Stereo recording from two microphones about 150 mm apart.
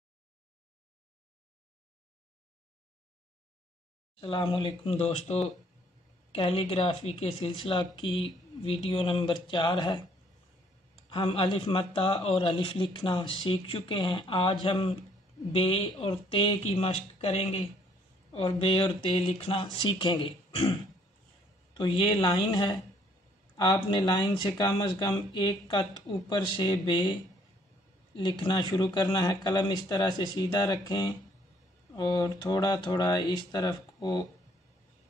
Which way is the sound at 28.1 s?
30° left (ahead or behind).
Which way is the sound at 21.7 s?
35° left (ahead or behind).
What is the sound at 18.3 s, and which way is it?
Speech, 35° left (ahead or behind).